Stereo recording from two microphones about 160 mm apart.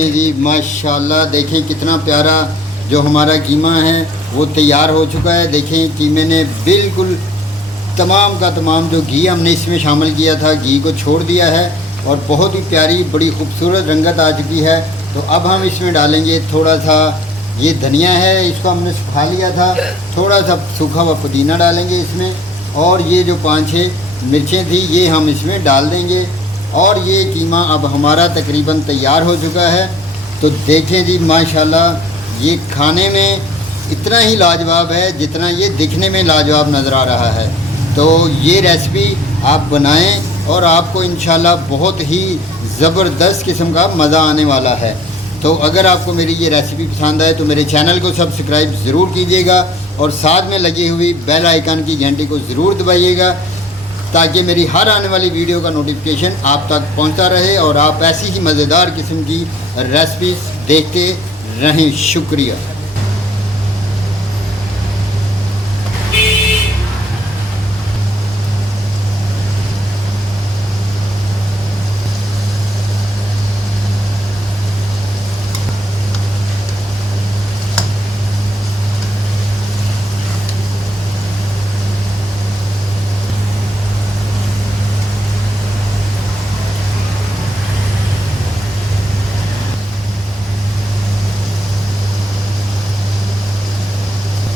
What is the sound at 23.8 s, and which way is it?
A man's voice, 45° left (ahead or behind).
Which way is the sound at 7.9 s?
45° left (ahead or behind).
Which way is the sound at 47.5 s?
45° left (ahead or behind).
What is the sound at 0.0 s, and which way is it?
A man's voice, 50° left (ahead or behind).